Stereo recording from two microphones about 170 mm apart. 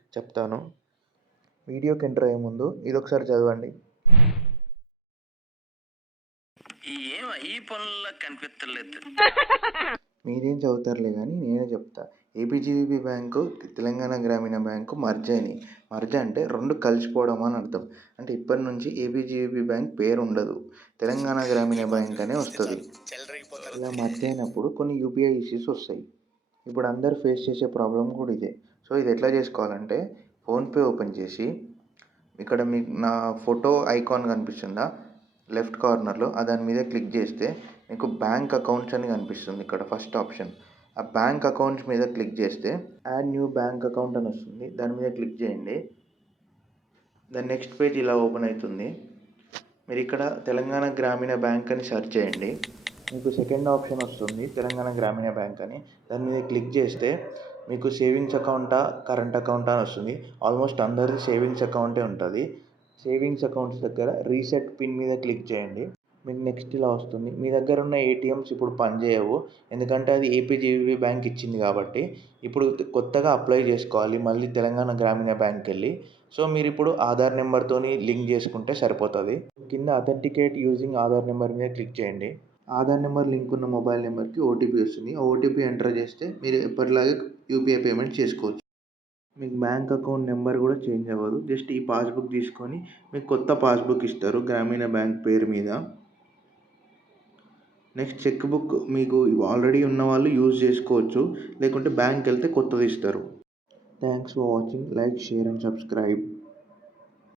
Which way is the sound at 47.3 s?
10° right (ahead or behind).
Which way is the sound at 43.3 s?
20° right (ahead or behind).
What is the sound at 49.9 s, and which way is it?
Speech, 10° right (ahead or behind).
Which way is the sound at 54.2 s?
15° right (ahead or behind).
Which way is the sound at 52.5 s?
Centre (ahead or behind).